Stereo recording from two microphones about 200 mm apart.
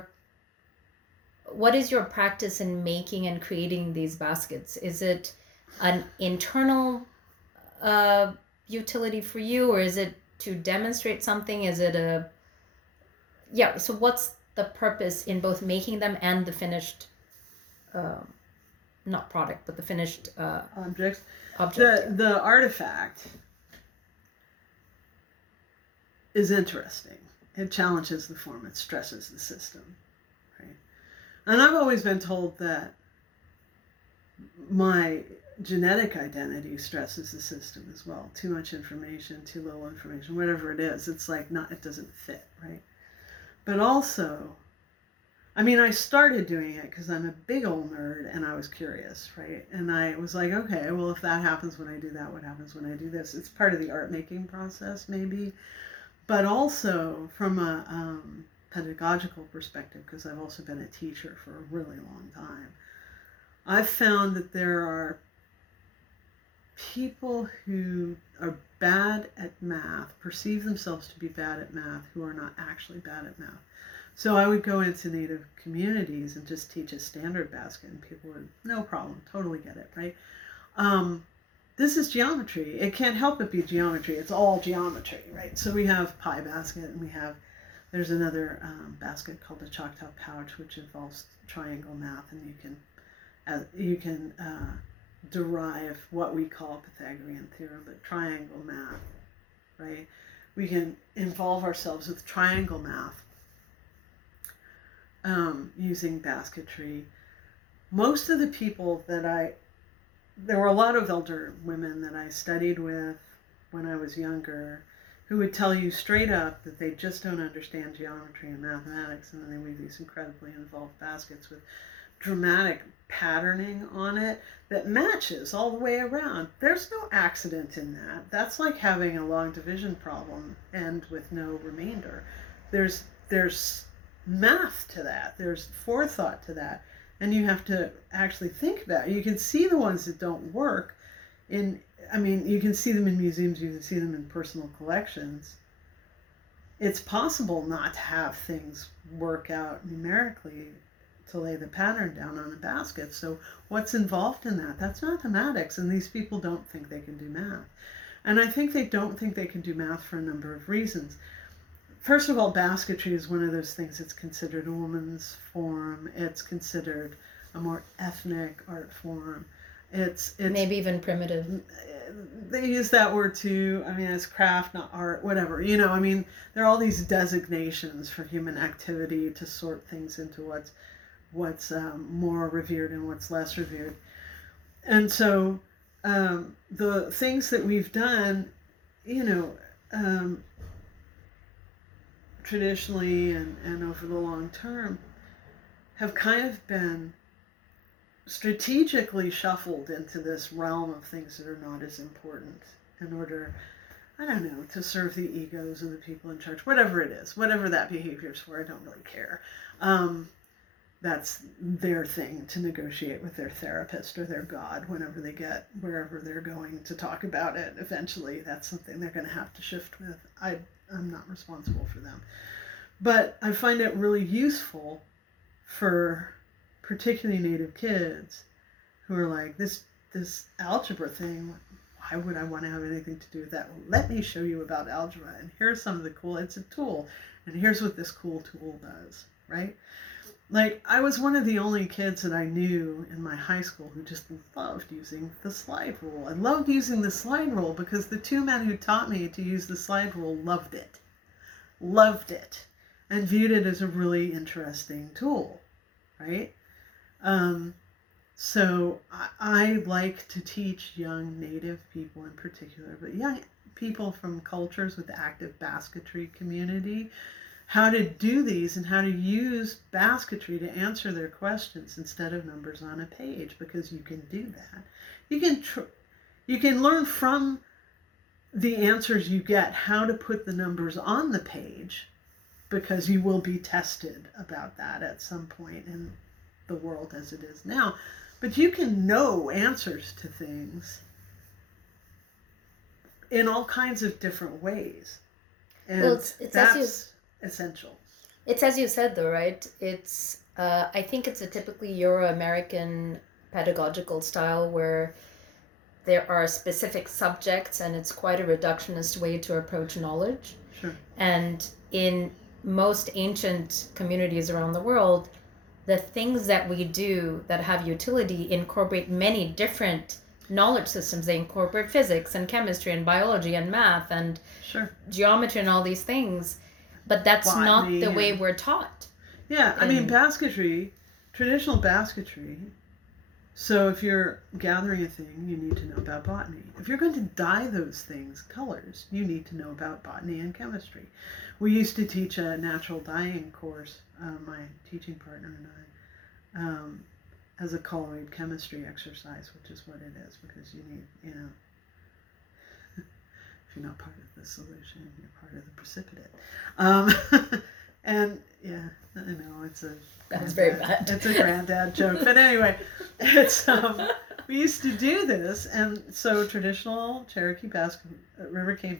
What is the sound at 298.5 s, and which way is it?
A woman's voice, 5° right (ahead or behind).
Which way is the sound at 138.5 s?
20° right (ahead or behind).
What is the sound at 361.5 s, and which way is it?
Speech, 25° right (ahead or behind).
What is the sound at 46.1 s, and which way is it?
Speech, 20° right (ahead or behind).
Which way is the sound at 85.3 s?
20° right (ahead or behind).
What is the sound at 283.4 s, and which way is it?
Speech, 20° right (ahead or behind).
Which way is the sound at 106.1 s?
25° right (ahead or behind).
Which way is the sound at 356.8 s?
20° right (ahead or behind).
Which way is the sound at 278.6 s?
15° right (ahead or behind).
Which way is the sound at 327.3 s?
Centre (ahead or behind).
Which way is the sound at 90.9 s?
10° right (ahead or behind).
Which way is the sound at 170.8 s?
60° right (ahead or behind).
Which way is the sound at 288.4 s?
20° right (ahead or behind).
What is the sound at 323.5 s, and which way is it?
Speech, 30° right (ahead or behind).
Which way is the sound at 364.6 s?
20° right (ahead or behind).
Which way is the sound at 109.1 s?
25° right (ahead or behind).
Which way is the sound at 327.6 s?
25° right (ahead or behind).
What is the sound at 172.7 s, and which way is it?
Speech, 15° right (ahead or behind).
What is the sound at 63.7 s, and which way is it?
Speech, 15° right (ahead or behind).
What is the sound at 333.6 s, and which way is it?
Speech, 15° right (ahead or behind).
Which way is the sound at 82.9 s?
15° right (ahead or behind).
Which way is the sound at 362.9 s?
20° right (ahead or behind).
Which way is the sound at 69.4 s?
20° right (ahead or behind).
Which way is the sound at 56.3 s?
15° right (ahead or behind).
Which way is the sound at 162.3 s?
15° right (ahead or behind).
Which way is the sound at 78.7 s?
20° right (ahead or behind).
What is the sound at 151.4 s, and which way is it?
Speech, 20° right (ahead or behind).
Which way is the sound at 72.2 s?
10° right (ahead or behind).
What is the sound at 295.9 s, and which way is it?
Speech, 30° right (ahead or behind).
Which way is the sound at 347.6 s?
15° right (ahead or behind).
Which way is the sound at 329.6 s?
15° right (ahead or behind).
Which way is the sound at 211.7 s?
20° right (ahead or behind).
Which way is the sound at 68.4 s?
15° right (ahead or behind).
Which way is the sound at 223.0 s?
15° right (ahead or behind).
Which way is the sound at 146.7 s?
20° right (ahead or behind).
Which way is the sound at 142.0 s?
20° right (ahead or behind).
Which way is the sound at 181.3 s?
20° right (ahead or behind).